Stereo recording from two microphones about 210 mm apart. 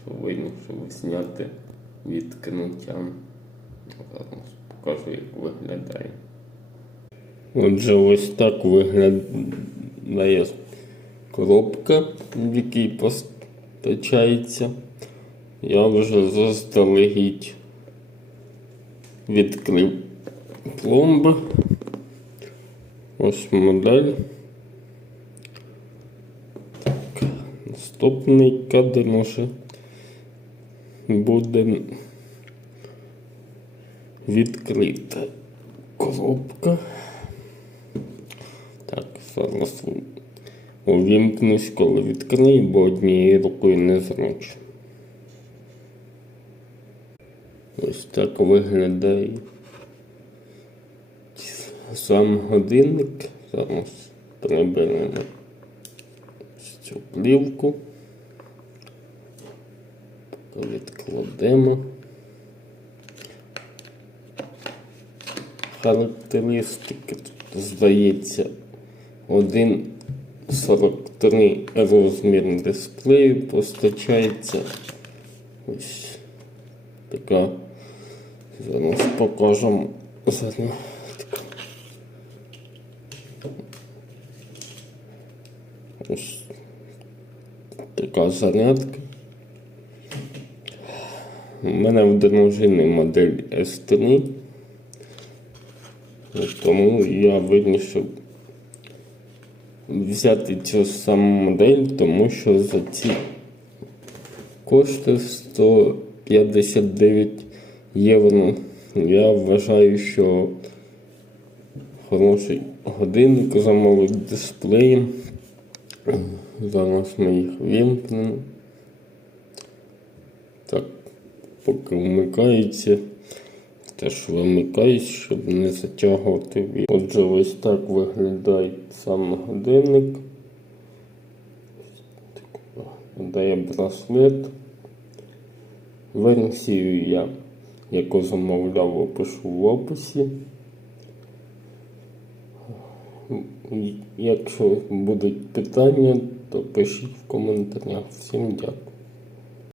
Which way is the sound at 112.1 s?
40° left (ahead or behind).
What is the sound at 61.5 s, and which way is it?
Speech, 60° left (ahead or behind).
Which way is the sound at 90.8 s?
35° left (ahead or behind).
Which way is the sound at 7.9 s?
45° left (ahead or behind).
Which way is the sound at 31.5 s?
50° left (ahead or behind).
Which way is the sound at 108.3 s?
60° left (ahead or behind).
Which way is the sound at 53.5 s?
60° left (ahead or behind).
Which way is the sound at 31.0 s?
40° left (ahead or behind).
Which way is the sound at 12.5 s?
45° left (ahead or behind).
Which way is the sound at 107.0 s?
45° left (ahead or behind).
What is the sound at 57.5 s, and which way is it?
Speech, 65° left (ahead or behind).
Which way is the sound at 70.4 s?
45° left (ahead or behind).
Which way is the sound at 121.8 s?
60° left (ahead or behind).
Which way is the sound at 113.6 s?
55° left (ahead or behind).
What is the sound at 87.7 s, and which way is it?
Speech, 35° left (ahead or behind).